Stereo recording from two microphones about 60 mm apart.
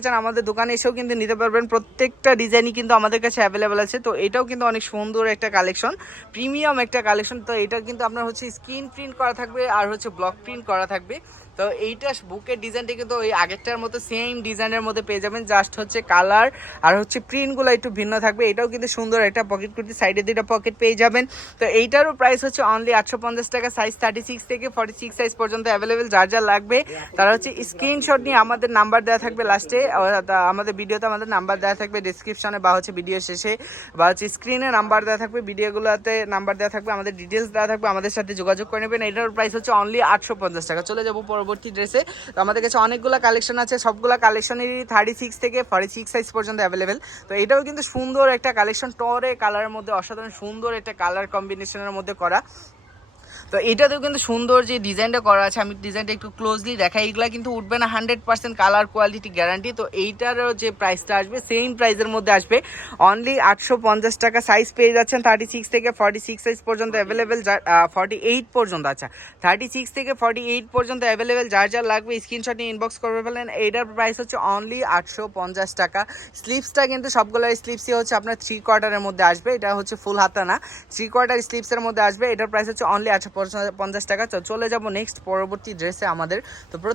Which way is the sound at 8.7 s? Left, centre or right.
Right.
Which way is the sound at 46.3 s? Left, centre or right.
Right.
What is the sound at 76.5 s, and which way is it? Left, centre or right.
Speech, right.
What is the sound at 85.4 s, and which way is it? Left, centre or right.
Speech, right.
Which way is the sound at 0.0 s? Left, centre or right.
Right.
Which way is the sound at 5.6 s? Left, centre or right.
Right.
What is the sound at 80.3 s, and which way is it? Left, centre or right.
Speech, right.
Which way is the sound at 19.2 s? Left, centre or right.
Right.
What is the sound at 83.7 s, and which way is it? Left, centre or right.
Speech, right.